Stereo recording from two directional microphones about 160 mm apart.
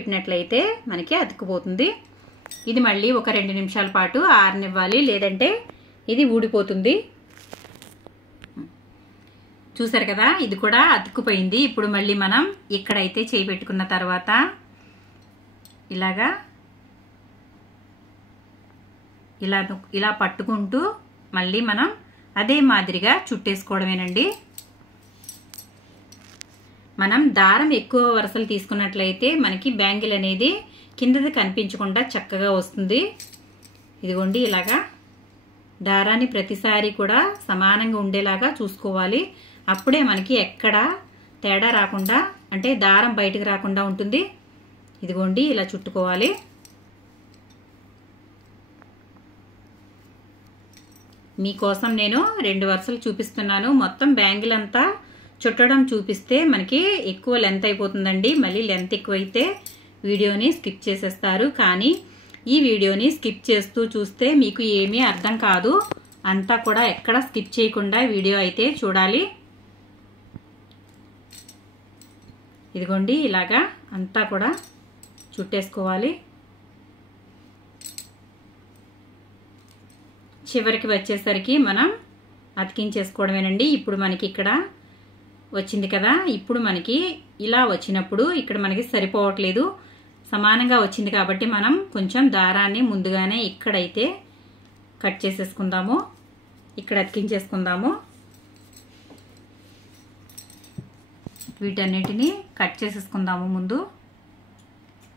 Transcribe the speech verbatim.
పెట్టినట్లయితే మనకి అతుక్కుపోతుంది. ఇది మళ్ళీ ఒక రెండు నిమిషాల పాటు ఆరనివ్వాలి, లేదంటే ఇది ఊడిపోతుంది. చూసారు కదా, ఇది కూడా అతుక్కుపోయింది. ఇప్పుడు మళ్ళీ మనం ఇక్కడైతే చేయి పెట్టుకున్న తర్వాత ఇలాగా ఇలా ఇలా పట్టుకుంటూ మళ్ళీ మనం అదే మాదిరిగా చుట్టేసుకోవడమేనండి. మనం దారం ఎక్కువ వరుసలు తీసుకున్నట్లయితే మనకి బ్యాంగిల్ అనేది కిందది కనిపించకుండా చక్కగా వస్తుంది. ఇదిగోండి, ఇలాగా దారాన్ని ప్రతిసారి కూడా సమానంగా ఉండేలాగా చూసుకోవాలి. అప్పుడే మనకి ఎక్కడ తేడా రాకుండా, అంటే దారం బయటకు రాకుండా ఉంటుంది. ఇదిగోండి, ఇలా చుట్టుకోవాలి. మీకోసం నేను రెండు వరుసలు చూపిస్తున్నాను. మొత్తం బ్యాంగిల్ అంతా చుట్టడం చూపిస్తే మనకి ఎక్కువ లెంత్ అయిపోతుందండి. మళ్ళీ లెంత్ ఎక్కువైతే వీడియోని స్కిప్ చేసేస్తారు. కానీ ఈ వీడియోని స్కిప్ చేస్తూ చూస్తే మీకు ఏమీ అర్థం కాదు. అంతా కూడా ఎక్కడ స్కిప్ చేయకుండా వీడియో అయితే చూడాలి. ఇదిగోండి, ఇలాగా అంతా కూడా చుట్టేసుకోవాలి. చివరికి వచ్చేసరికి మనం అతికించేసుకోవడమేనండి. ఇప్పుడు మనకి ఇక్కడ వచ్చింది కదా, ఇప్పుడు మనకి ఇలా వచ్చినప్పుడు ఇక్కడ మనకి సరిపోవట్లేదు. సమానంగా వచ్చింది కాబట్టి మనం కొంచెం దారాన్ని ముందుగానే ఇక్కడైతే కట్ చేసేసుకుందాము, ఇక్కడ అతికించేసుకుందాము. వీటన్నిటిని కట్ చేసేసుకుందాము ముందు.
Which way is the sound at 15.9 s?
15° left (ahead or behind).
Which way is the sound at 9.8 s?
25° left (ahead or behind).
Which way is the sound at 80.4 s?
30° left (ahead or behind).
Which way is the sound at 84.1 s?
30° left (ahead or behind).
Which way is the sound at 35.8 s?
35° left (ahead or behind).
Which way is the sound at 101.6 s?
25° left (ahead or behind).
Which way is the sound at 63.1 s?
35° left (ahead or behind).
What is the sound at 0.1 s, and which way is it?
Speech, 20° left (ahead or behind).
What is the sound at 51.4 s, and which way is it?
Speech, 35° left (ahead or behind).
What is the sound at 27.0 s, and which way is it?
Speech, 25° left (ahead or behind).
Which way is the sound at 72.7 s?
30° left (ahead or behind).